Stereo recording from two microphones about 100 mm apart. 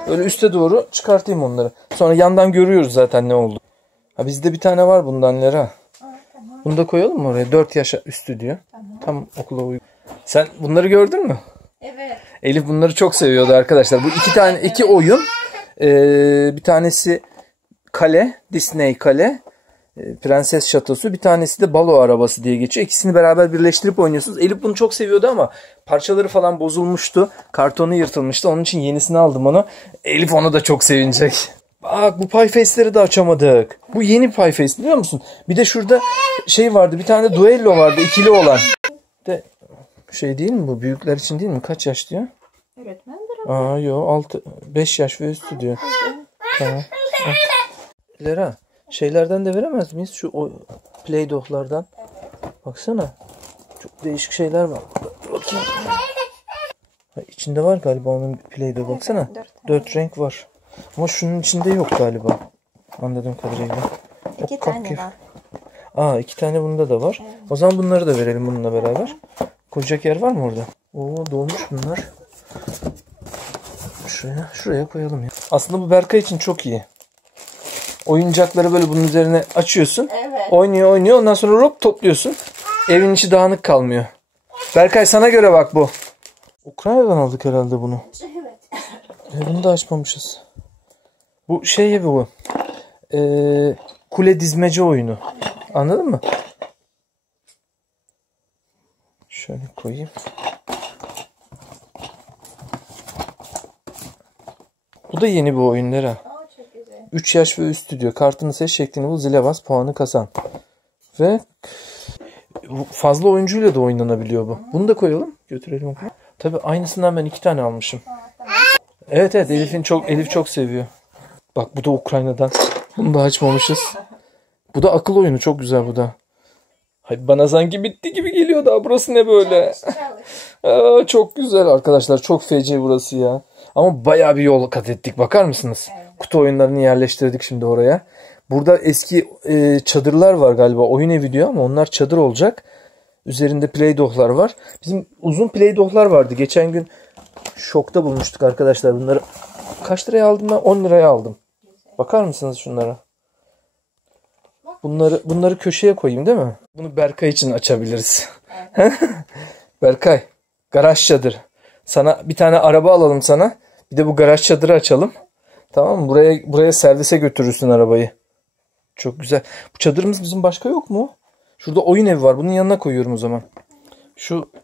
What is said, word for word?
Böyle üste doğru çıkartayım onları. Sonra yandan görüyoruz zaten ne oldu. Ha bizde bir tane var bundan Lera. Tamam. Bunu da koyalım mı oraya? dört yaş üstü diyor. Tamam. Tam okula uygun. Sen bunları gördün mü? Evet. Elif bunları çok seviyordu arkadaşlar. Bu iki tane iki oyun. Ee, bir tanesi kale, Disney kale, Prenses Şatosu. Bir tanesi de balo arabası diye geçiyor. İkisini beraber birleştirip oynuyorsunuz. Elif bunu çok seviyordu ama parçaları falan bozulmuştu. Kartonu yırtılmıştı. Onun için yenisini aldım onu. Elif onu da çok sevinecek. Bak bu Pie Face'leri de açamadık. Bu yeni Pie Face biliyor musun? Bir de şurada şey vardı. Bir tane de Duello vardı. ikili olan. De şey değil mi bu? Büyükler için değil mi? Kaç yaş diyor? Öğretmendir ama. Aa yo altı beş yaş ve üstü diyor. Tamam. Lera şeylerden de veremez miyiz? Şu o Play-Doh'lardan. Baksana. Çok değişik şeyler var. Bakayım. Ha, içinde var galiba onun Play-Doh. Baksana. Dört renk var. Ama şunun içinde yok galiba. Anladığım kadarıyla. İki tane var. Aa iki tane bunda da var. Evet. O zaman bunları da verelim bununla beraber. Koyacak yer var mı orada? Oo dolmuş bunlar. Şuraya, şuraya koyalım ya. Aslında bu Berkay için çok iyi. Oyuncakları böyle bunun üzerine açıyorsun. Evet. Oynuyor oynuyor. Ondan sonra hop topluyorsun. Evin içi dağınık kalmıyor. Berkay sana göre bak bu. Ukrayna'dan aldık herhalde bunu. Evet. E, bunu da açmamışız. Bu şey gibi bu. Ee, kule dizmece oyunu. Anladın mı? Şöyle koyayım. Bu da yeni bir oyun ha. üç yaş ve üstü diyor. Kartını seç, şeklini bul, zile bas, puanı kazan. Ve fazla oyuncuyla da oynanabiliyor bu. Bunu da koyalım. Götürelim. Tabii aynısından ben iki tane almışım. Evet evet Elif'in çok Elif çok seviyor. Bak bu da Ukrayna'dan. Bunu da açmamışız. Bu da akıl oyunu. Çok güzel bu da. Hayır, bana sanki bitti gibi geliyor daha. Burası ne böyle? Aa, çok güzel arkadaşlar. Çok feci burası ya. Ama bayağı bir yol kat ettik. Bakar mısınız? Evet. Kutu oyunlarını yerleştirdik şimdi oraya. Burada eski e, çadırlar var galiba. Oyun evi diyor ama onlar çadır olacak. Üzerinde Play-Doh'lar var. Bizim uzun Play-Doh'lar vardı. Geçen gün şokta bulmuştuk arkadaşlar. Bunları kaç liraya aldım ben? on liraya aldım. Bakar mısınız şunlara? Bunları bunları köşeye koyayım değil mi? Bunu Berkay için açabiliriz. Evet. Berkay, garaj çadır. Sana bir tane araba alalım sana. Bir de bu garaj çadırı açalım. Tamam mı? Buraya buraya servise götürürsün arabayı. Çok güzel. Bu çadırımız bizim başka yok mu? Şurada oyun evi var. Bunun yanına koyuyorum o zaman. Şu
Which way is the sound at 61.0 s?
30° left (ahead or behind).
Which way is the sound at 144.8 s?
20° right (ahead or behind).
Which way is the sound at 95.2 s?
30° left (ahead or behind).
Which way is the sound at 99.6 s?
35° left (ahead or behind).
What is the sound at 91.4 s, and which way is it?
Speech, 20° left (ahead or behind).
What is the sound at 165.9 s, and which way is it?
Speech, 55° left (ahead or behind).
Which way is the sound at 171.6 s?
55° left (ahead or behind).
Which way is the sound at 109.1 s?
40° left (ahead or behind).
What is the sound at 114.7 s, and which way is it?
Speech, 20° left (ahead or behind).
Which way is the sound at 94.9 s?
10° left (ahead or behind).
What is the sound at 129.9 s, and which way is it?
Speech, 25° left (ahead or behind).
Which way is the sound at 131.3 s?
40° left (ahead or behind).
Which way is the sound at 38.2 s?
5° left (ahead or behind).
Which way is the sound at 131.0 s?
20° left (ahead or behind).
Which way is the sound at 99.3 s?
20° left (ahead or behind).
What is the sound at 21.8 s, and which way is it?
Speech, 25° left (ahead or behind).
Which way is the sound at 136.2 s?
30° left (ahead or behind).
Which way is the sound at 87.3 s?
30° left (ahead or behind).